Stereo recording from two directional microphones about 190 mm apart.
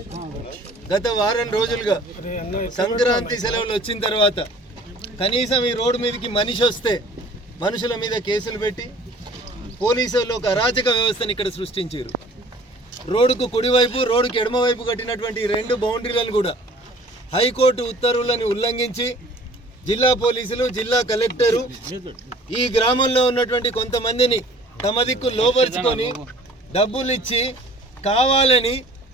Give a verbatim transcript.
గత వారం రోజులుగా సంక్రాంతి సెలవులు వచ్చిన తర్వాత కనీసం ఈ రోడ్డు మీదకి మనిషి వస్తే మనుషుల మీద కేసులు పెట్టి పోలీసులు ఒక అరాచక వ్యవస్థను ఇక్కడ సృష్టించారు. రోడ్డుకు కుడివైపు రోడ్డుకి ఎడమవైపు కట్టినటువంటి రెండు బౌండరీలను కూడా హైకోర్టు ఉత్తర్వులను ఉల్లంఘించి జిల్లా పోలీసులు జిల్లా కలెక్టరు ఈ గ్రామంలో ఉన్నటువంటి కొంతమందిని తమ దిక్కు లోపరుచుకొని డబ్బులు ఇచ్చి కావాలని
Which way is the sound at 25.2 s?
35° left (ahead or behind).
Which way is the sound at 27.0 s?
35° left (ahead or behind).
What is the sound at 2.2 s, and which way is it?
Speech, 45° left (ahead or behind).